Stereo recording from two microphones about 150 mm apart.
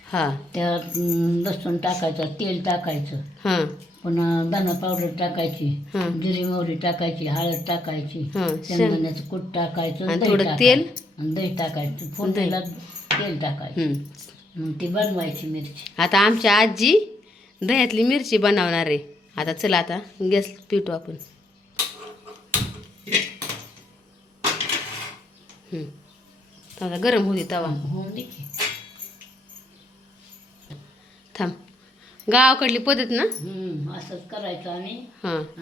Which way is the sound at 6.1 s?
30° left (ahead or behind).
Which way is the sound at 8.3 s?
Centre (ahead or behind).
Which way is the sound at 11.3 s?
25° left (ahead or behind).